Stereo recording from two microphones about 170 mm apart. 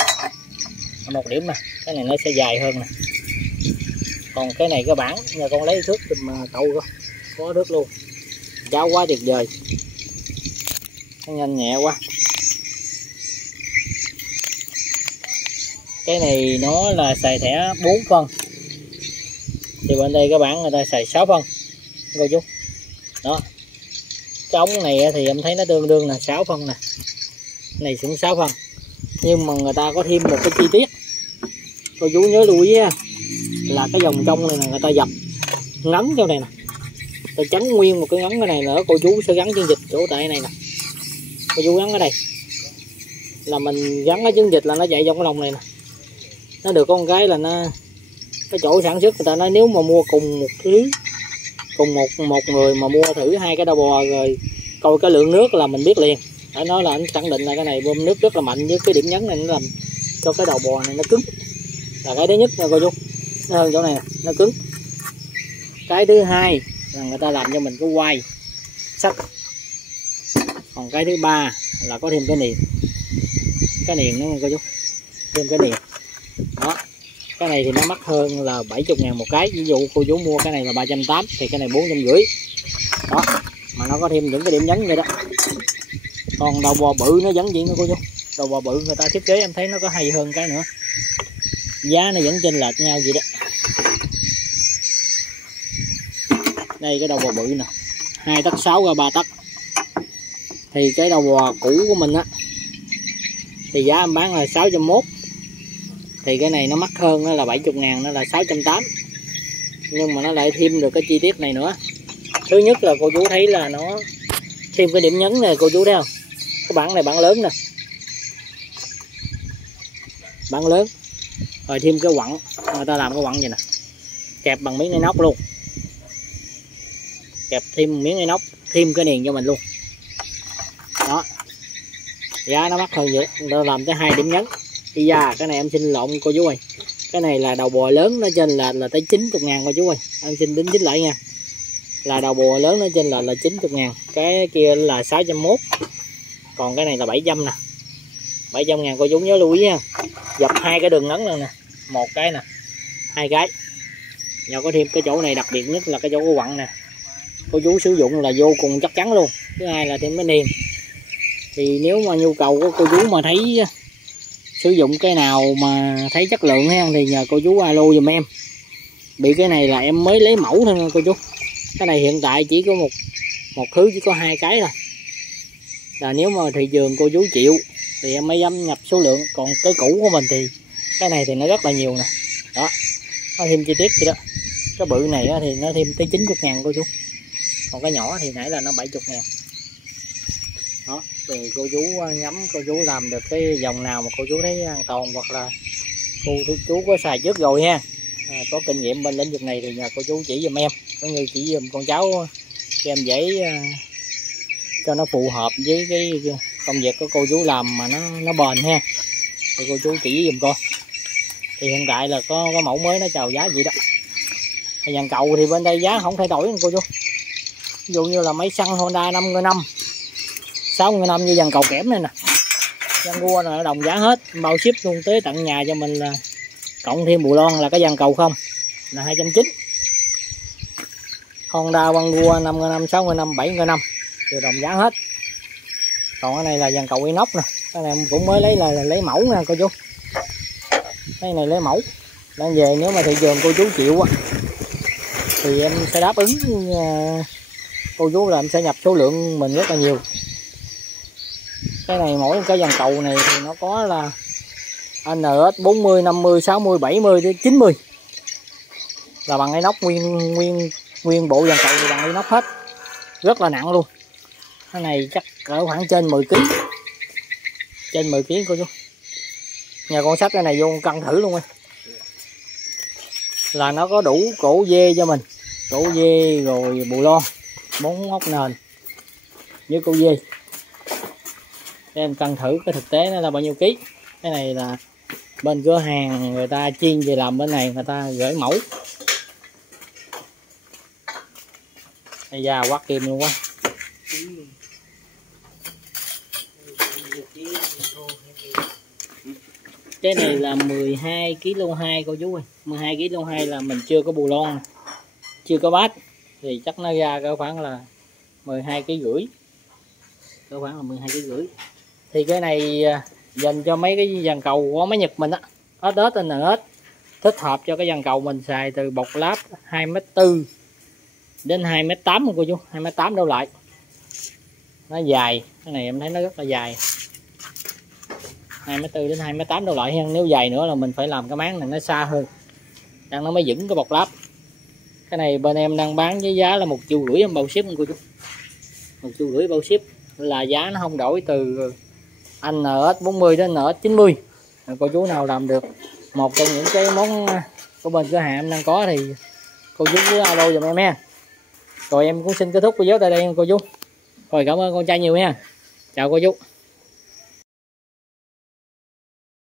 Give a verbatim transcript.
một điểm nè, cái này nó sẽ dài hơn nè. Còn cái này cái bản giờ con lấy thước mà câu coi, có nước luôn, cháo quá tuyệt vời, nó nhanh nhẹ quá. Cái này nó là xài thẻ bốn phân, thì bên đây các bạn người ta xài sáu phân coi chú. Đó, cái ống này thì em thấy nó tương đương là sáu phân nè, này cũng sáu phân, nhưng mà người ta có thêm một cái chi tiết cô chú nhớ lưu ý là cái vòng trong này người ta dập ngắn trong này nè, ta tránh nguyên một cái ngắn cái này nữa. Cô chú sẽ gắn chân vịt chỗ tại này nè, cô chú gắn ở đây là mình gắn cái chân vịt là nó chạy trong cái lồng này nè. Nó được con cái là nó cái chỗ sản xuất người ta nói nếu mà mua cùng một thứ, cùng một một người mà mua thử hai cái đầu bò rồi coi cái lượng nước là mình biết liền. Phải nói là anh khẳng định là cái này bơm nước rất là mạnh, với cái điểm nhấn này nó làm cho cái đầu bò này nó cứng, là cái thứ nhất nha cô chú. Nó hơn chỗ này nè, nó cứng. Cái thứ hai là người ta làm cho mình cái quai sắt. Còn cái thứ ba là có thêm cái niềng, cái niềng nữa nha cô chú, thêm cái niềng. Đó, cái này thì nó mắc hơn là bảy mươi ngàn một cái. Ví dụ cô chú mua cái này là ba trăm tám mươi thì cái này bốn trăm năm mươi. Đó, mà nó có thêm những cái điểm nhấn vậy đó. Còn đầu bò bự nó vẫn vậy nữa cô chú. Đầu bò bự người ta thiết kế em thấy nó có hay hơn cái nữa, giá nó vẫn chênh lệch nhau vậy đó. Đây cái đầu bò bự nè, hai tấc sáu ra ba tấc. Thì cái đầu bò cũ của mình á thì giá em bán là sáu trăm mốt. Thì cái này nó mắc hơn là bảy mươi ngàn, nó là sáu trăm tám mươi. Nhưng mà nó lại thêm được cái chi tiết này nữa. Thứ nhất là cô chú thấy là nó thêm cái điểm nhấn này, cô chú thấy không? Cái bản này bản lớn nè, bản lớn. Rồi thêm cái quặng, người ta làm cái quặng vậy nè, kẹp bằng miếng inox luôn, kẹp thêm miếng inox, thêm cái niềng cho mình luôn. Đó, giá nó mắc hơn vậy, người ta làm tới hai điểm nhấn. Bây giờ cái này em xin lộn cô chú ơi, cái này là đầu bò lớn nó trên là là tới chín mươi ngàn cô chú ơi, em xin tính chính lại nha, là đầu bò lớn nó trên là là chín mươi ngàn, cái kia là sáu trăm mốt, còn cái này là bảy trăm nè, bảy trăm ngàn cô chú nhớ lưu ý nha. Dập hai cái đường ngắn luôn nè, một cái nè, hai cái. Và có thêm cái chỗ này đặc biệt nhất là cái chỗ của quặng nè, cô chú sử dụng là vô cùng chắc chắn luôn. Thứ hai là thêm cái niềng. Thì nếu mà nhu cầu của cô chú mà thấy sử dụng cái nào mà thấy chất lượng ha, thì nhờ cô chú alo giùm em. Bị cái này là em mới lấy mẫu thôi nha cô chú. Cái này hiện tại chỉ có một một thứ, chỉ có hai cái thôi. Là nếu mà thị trường cô chú chịu thì em mới dám nhập số lượng. Còn cái cũ của mình thì cái này thì nó rất là nhiều nè. Đó, nó thêm chi tiết vậy đó. Cái bự này thì nó thêm tới chín mươi ngàn cô chú. Còn cái nhỏ thì nãy là nó bảy mươi ngàn. Đó, thì cô chú nhắm cô chú làm được cái dòng nào mà cô chú thấy an toàn, hoặc là cô chú có xài trước rồi nha, à, có kinh nghiệm bên lĩnh vực này thì nhờ cô chú chỉ giùm em, cũng như chỉ giùm con cháu cho em dễ cho nó phù hợp với cái công việc của cô chú làm mà nó nó bền ha. Thì cô chú chỉ giùm con. Thì hiện tại là có cái mẫu mới nó chào giá gì đó. Thì dàn cầu thì bên đây giá không thay đổi nha cô chú. Ví dụ như là máy xăng Honda năm mươi năm, sáu mươi năm như dàn cầu kẽm này nè, dàn gua là đồng giá hết, bao ship luôn tới tận nhà cho mình, là cộng thêm bù lon là cái dàn cầu không là hai trăm chín mươi. Honda băng gua năm mươi năm, sáu mươi năm, bảy mươi năm đều đồng giá hết. Còn cái này là dàn cầu inox nè, cái này cũng mới lấy là, là lấy mẫu nha cô chú. Cái này lấy mẫu đang về, nếu mà thị trường cô chú chịu thì em sẽ đáp ứng cô chú, là em sẽ nhập số lượng mình rất là nhiều. Cái này mỗi cái dàn cầu này thì nó có là en ét bốn mươi, năm mươi, sáu mươi, bảy mươi đến chín mươi là bằng inox, nguyên nguyên nguyên bộ dàn cầu thì bằng inox hết, rất là nặng luôn. Cái này chắc cỡ khoảng trên mười ki lô gam, trên mười ki lô gam cô chú. Nhà con sách cái này vô cân thử luôn, là nó có đủ cổ dê cho mình, cổ dê rồi bù lon, bốn móc nền với cổ dê. Để em cân thử cái thực tế nó là bao nhiêu ký. Cái này là bên cửa hàng người ta chuyên về làm bên này, người ta gửi mẫu. Đây da quát kim luôn quá. Cái này là mười hai ki lô hai cô chú ơi, mười hai ki lô hai là mình chưa có bù lon, chưa có bát, thì chắc nó ra cỡ khoảng là mười hai ki lô gam rưỡi, cỡ khoảng là mười hai ki lô gam rưỡi. Thì cái này dành cho mấy cái dàn cầu có máy Nhật mình á, ét ét en ét, thích hợp cho cái dàn cầu mình xài từ bọc láp hai mét tư đến hai mét tám cô chú, hai mét tám đâu lại. Nó dài, cái này em thấy nó rất là dài, hai mét tư đến hai mét tám đâu lại ha. Nếu dài nữa là mình phải làm cái máng này nó xa hơn, đang nó mới vững cái bọc láp. Cái này bên em đang bán với giá là một triệu rưỡi em bao ship cô chú, một triệu rưỡi bao ship, là giá nó không đổi từ en ét bốn mươi đến en ét chín mươi. Cô chú nào làm được một trong những cái món của bên cửa hàng em đang có thì cô chú cứ alo giùm em ha. Rồi em cũng xin kết thúc video tại đây cô chú. Rồi cảm ơn con trai nhiều nha. Chào cô chú.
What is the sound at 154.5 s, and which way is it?
Speech, 5° right (ahead or behind).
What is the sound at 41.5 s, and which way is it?
Speech, 15° right (ahead or behind).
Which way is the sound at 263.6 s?
20° right (ahead or behind).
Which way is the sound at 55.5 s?
10° right (ahead or behind).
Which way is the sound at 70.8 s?
15° right (ahead or behind).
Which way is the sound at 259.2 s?
10° right (ahead or behind).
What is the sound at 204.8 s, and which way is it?
Speech, 5° right (ahead or behind).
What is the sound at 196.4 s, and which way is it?
Speech, 10° right (ahead or behind).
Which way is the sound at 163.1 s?
35° right (ahead or behind).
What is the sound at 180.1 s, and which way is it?
Speech, 5° right (ahead or behind).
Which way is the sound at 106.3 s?
20° right (ahead or behind).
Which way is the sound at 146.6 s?
10° right (ahead or behind).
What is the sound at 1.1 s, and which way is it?
Speech, centre (ahead or behind).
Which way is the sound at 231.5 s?
5° right (ahead or behind).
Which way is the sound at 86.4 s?
20° right (ahead or behind).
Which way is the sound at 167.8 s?
20° right (ahead or behind).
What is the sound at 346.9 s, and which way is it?
Speech, 20° right (ahead or behind).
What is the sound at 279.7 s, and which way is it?
Speech, 15° right (ahead or behind).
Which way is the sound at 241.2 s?
10° right (ahead or behind).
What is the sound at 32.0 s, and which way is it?
Speech, 15° right (ahead or behind).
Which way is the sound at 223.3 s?
5° right (ahead or behind).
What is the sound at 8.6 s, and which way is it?
Speech, 15° right (ahead or behind).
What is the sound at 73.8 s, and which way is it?
Speech, 15° right (ahead or behind).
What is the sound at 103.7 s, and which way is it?
Speech, 20° right (ahead or behind).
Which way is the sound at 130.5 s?
20° right (ahead or behind).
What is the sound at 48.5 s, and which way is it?
Speech, 15° right (ahead or behind).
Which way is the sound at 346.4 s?
35° right (ahead or behind).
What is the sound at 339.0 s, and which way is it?
Speech, 10° left (ahead or behind).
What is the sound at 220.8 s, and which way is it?
Speech, 10° right (ahead or behind).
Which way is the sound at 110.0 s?
20° right (ahead or behind).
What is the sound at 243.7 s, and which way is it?
Speech, 15° right (ahead or behind).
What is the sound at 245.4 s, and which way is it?
Speech, 15° right (ahead or behind).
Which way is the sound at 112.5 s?
10° right (ahead or behind).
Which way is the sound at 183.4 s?
15° right (ahead or behind).